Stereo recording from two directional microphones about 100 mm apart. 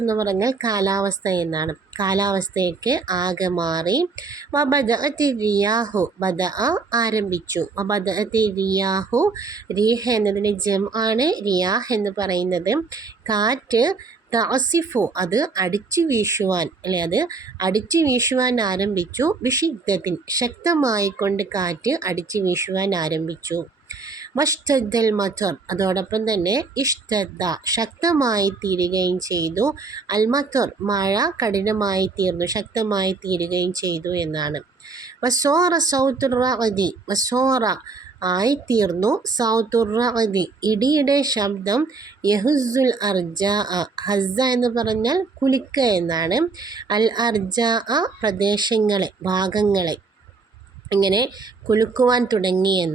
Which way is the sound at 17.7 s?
35° right (ahead or behind).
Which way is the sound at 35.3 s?
40° right (ahead or behind).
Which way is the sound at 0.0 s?
35° right (ahead or behind).